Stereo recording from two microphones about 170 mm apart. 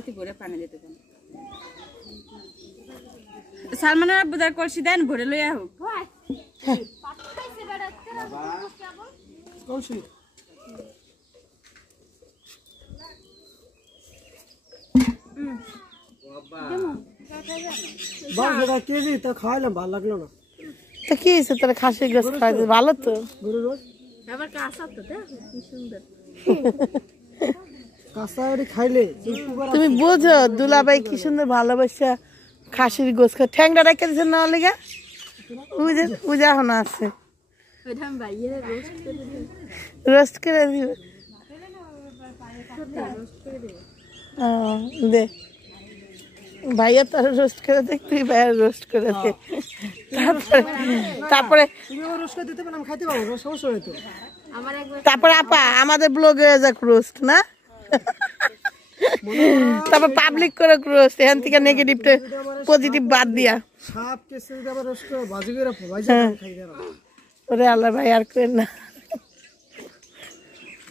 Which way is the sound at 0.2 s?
10° left (ahead or behind).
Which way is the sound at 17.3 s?
55° left (ahead or behind).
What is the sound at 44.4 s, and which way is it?
Speech, 25° left (ahead or behind).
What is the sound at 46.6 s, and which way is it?
Speech, 25° left (ahead or behind).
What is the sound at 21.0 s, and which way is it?
Speech, 15° left (ahead or behind).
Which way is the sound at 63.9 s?
20° left (ahead or behind).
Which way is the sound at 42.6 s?
15° left (ahead or behind).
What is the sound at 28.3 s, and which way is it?
Speech, 20° right (ahead or behind).